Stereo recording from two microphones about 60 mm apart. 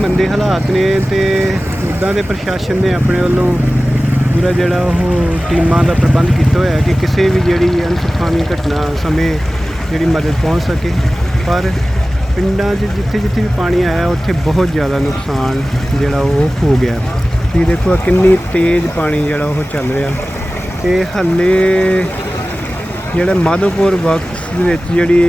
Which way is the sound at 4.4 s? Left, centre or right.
Centre.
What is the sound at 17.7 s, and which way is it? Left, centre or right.
Speech, centre.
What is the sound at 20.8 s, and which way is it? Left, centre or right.
Speech, centre.